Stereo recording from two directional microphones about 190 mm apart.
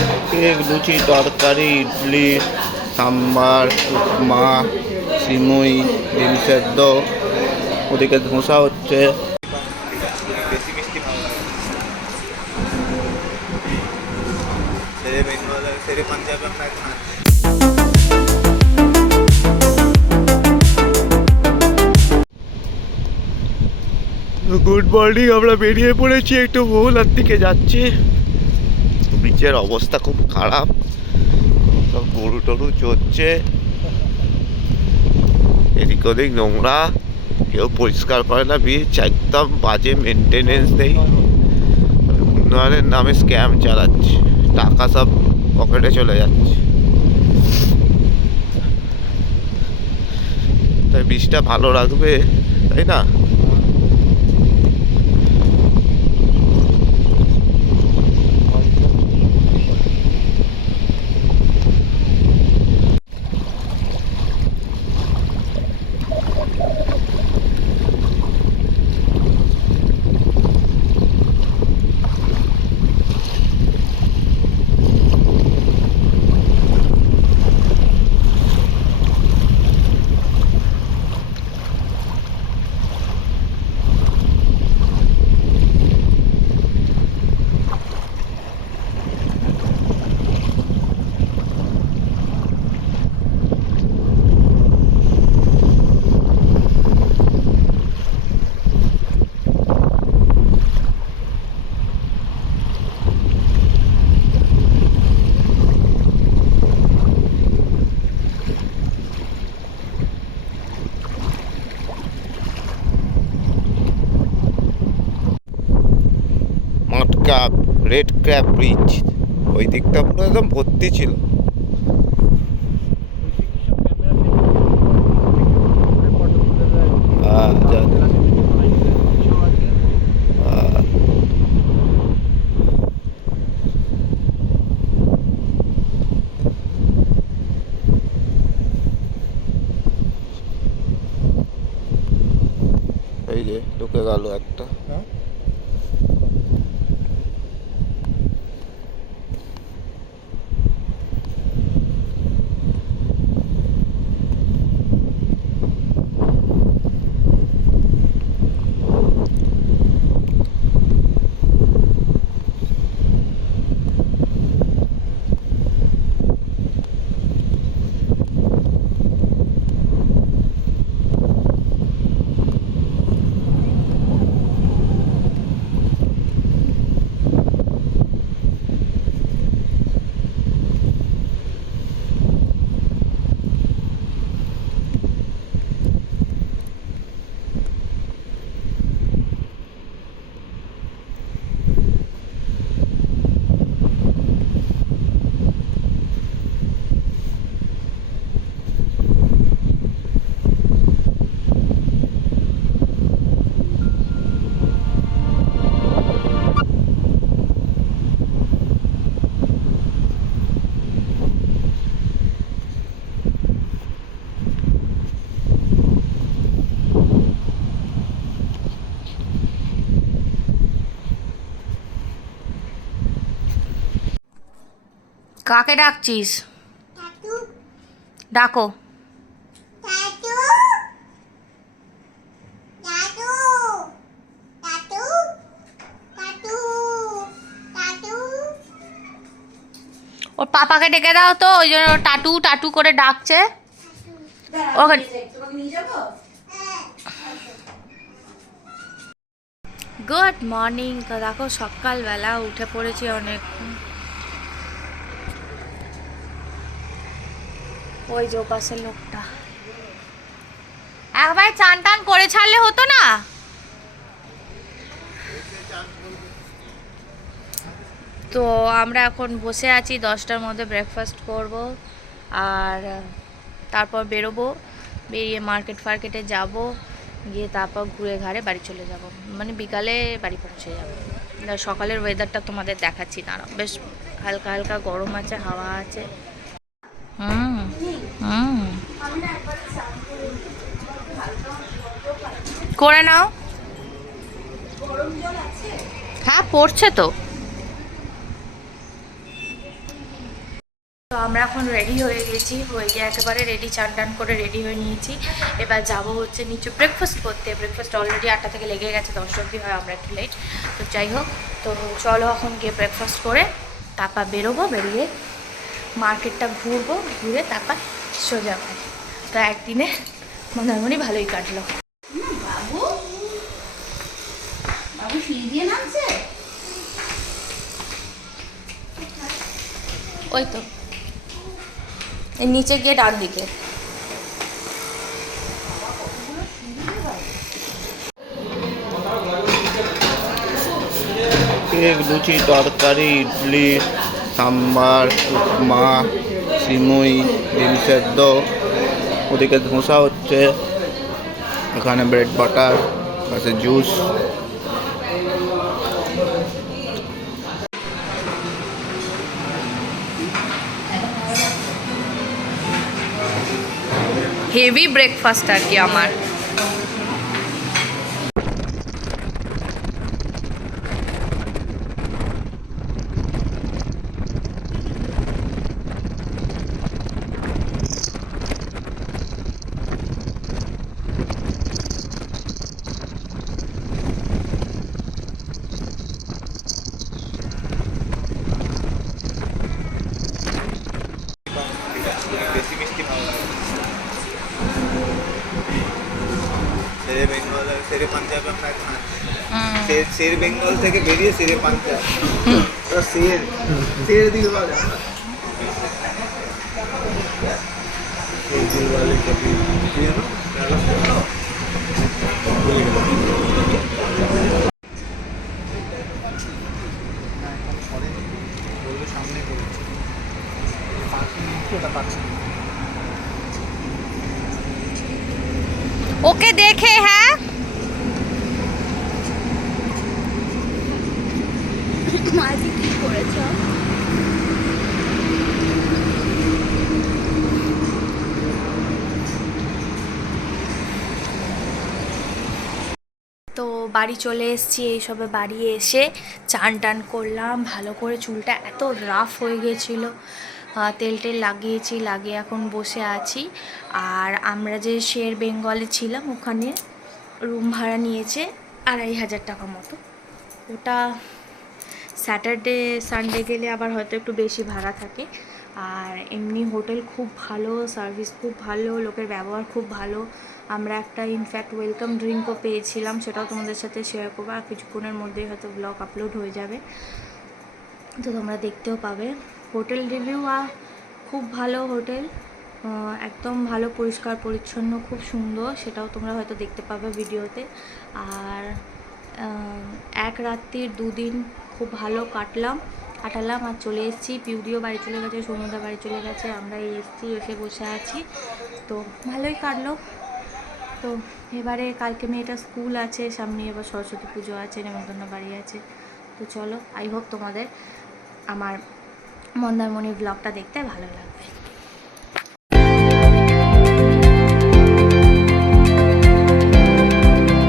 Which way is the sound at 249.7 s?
Centre (ahead or behind).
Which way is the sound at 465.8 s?
10° right (ahead or behind).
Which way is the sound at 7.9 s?
10° right (ahead or behind).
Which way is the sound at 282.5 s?
Centre (ahead or behind).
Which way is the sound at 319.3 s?
Centre (ahead or behind).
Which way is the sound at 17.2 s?
Centre (ahead or behind).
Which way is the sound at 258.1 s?
10° left (ahead or behind).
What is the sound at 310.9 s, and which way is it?
Speech, 5° right (ahead or behind).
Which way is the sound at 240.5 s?
15° right (ahead or behind).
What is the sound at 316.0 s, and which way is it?
Speech, centre (ahead or behind).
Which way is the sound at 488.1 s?
Centre (ahead or behind).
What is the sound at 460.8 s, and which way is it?
A woman's voice, 5° right (ahead or behind).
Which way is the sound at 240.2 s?
30° right (ahead or behind).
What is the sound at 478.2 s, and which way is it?
A woman's voice, 15° right (ahead or behind).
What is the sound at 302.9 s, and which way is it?
Speech, centre (ahead or behind).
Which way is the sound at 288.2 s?
Centre (ahead or behind).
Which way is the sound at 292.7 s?
5° left (ahead or behind).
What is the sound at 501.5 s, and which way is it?
A woman's voice, 10° right (ahead or behind).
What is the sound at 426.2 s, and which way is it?
A woman's voice, 5° right (ahead or behind).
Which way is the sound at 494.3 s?
5° right (ahead or behind).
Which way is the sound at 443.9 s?
5° left (ahead or behind).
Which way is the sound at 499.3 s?
10° right (ahead or behind).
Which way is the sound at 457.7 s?
5° left (ahead or behind).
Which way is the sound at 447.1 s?
5° right (ahead or behind).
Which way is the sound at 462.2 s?
Centre (ahead or behind).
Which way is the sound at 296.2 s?
20° left (ahead or behind).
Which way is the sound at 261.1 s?
10° right (ahead or behind).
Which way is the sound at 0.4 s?
10° right (ahead or behind).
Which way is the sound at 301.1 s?
Centre (ahead or behind).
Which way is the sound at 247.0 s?
10° right (ahead or behind).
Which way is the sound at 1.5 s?
5° left (ahead or behind).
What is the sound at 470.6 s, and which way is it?
A woman's voice, 10° right (ahead or behind).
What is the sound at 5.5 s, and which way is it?
Speech, 5° right (ahead or behind).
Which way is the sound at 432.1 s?
20° left (ahead or behind).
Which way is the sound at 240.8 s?
5° left (ahead or behind).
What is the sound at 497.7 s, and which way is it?
Speech, 5° right (ahead or behind).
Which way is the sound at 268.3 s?
Centre (ahead or behind).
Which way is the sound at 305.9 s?
5° right (ahead or behind).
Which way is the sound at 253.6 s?
25° right (ahead or behind).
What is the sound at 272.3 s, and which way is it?
Speech, 5° right (ahead or behind).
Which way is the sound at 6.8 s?
10° right (ahead or behind).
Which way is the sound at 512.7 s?
Centre (ahead or behind).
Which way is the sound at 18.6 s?
Centre (ahead or behind).